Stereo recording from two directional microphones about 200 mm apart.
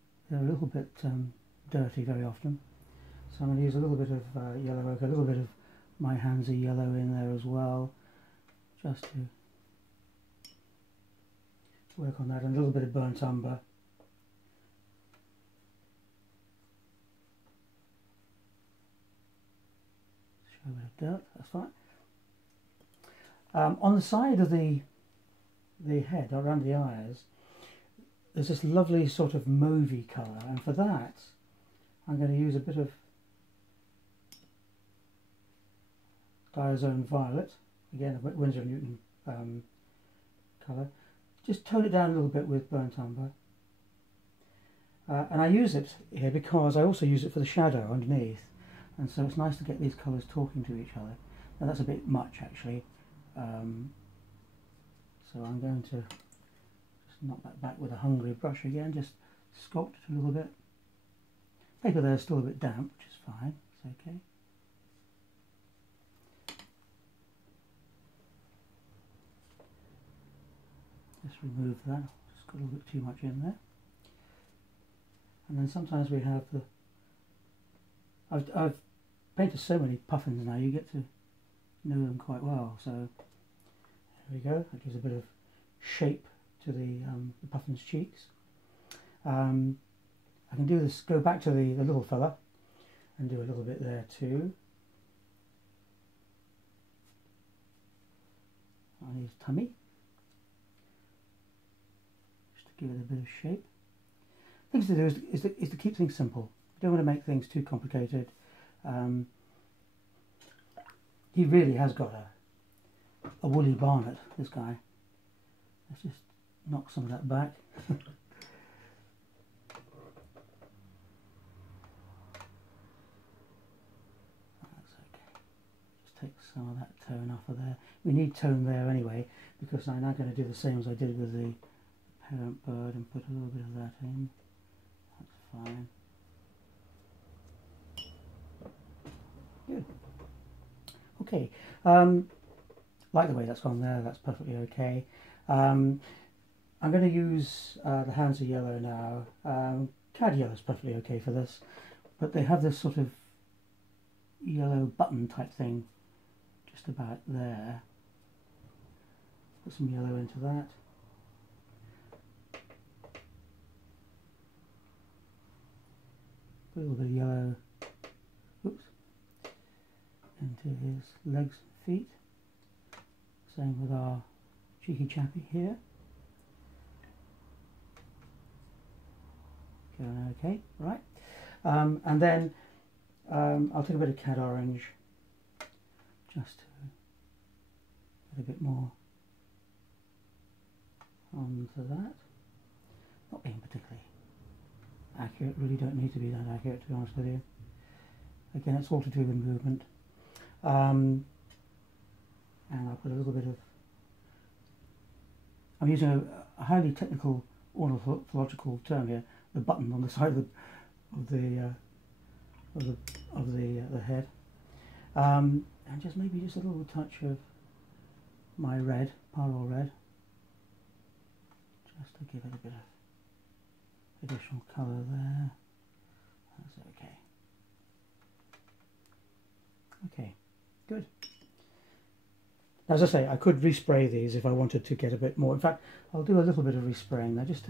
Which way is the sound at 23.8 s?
20° left (ahead or behind).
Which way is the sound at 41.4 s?
25° left (ahead or behind).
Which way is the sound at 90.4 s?
20° left (ahead or behind).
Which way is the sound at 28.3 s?
30° left (ahead or behind).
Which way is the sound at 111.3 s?
20° left (ahead or behind).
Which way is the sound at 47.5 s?
25° left (ahead or behind).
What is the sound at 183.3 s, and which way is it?
Speech, 30° left (ahead or behind).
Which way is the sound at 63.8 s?
15° left (ahead or behind).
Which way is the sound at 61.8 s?
15° left (ahead or behind).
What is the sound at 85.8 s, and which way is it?
Speech, 25° left (ahead or behind).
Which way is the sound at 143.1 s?
15° left (ahead or behind).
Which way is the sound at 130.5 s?
25° left (ahead or behind).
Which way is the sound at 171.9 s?
15° left (ahead or behind).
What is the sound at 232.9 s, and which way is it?
Speech, 25° left (ahead or behind).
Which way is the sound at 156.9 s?
10° left (ahead or behind).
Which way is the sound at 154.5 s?
10° left (ahead or behind).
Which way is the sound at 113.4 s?
20° left (ahead or behind).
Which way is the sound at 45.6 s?
30° left (ahead or behind).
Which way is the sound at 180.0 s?
15° left (ahead or behind).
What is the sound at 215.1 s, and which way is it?
Speech, 25° left (ahead or behind).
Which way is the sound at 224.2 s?
15° left (ahead or behind).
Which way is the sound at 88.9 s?
20° left (ahead or behind).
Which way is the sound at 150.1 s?
30° left (ahead or behind).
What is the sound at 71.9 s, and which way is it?
Speech, 15° left (ahead or behind).